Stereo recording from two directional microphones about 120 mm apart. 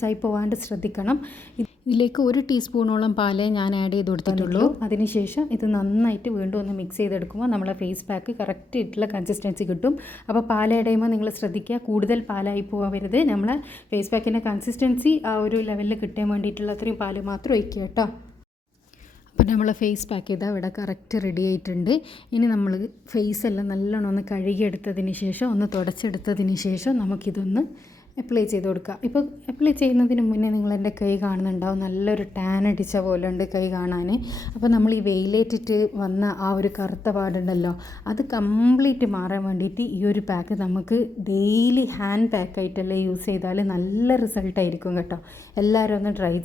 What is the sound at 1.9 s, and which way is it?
Speech, 40° left (ahead or behind).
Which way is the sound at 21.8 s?
40° left (ahead or behind).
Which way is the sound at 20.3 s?
30° left (ahead or behind).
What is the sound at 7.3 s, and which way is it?
A woman's voice, 5° left (ahead or behind).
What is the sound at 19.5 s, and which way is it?
A woman's voice, 90° left.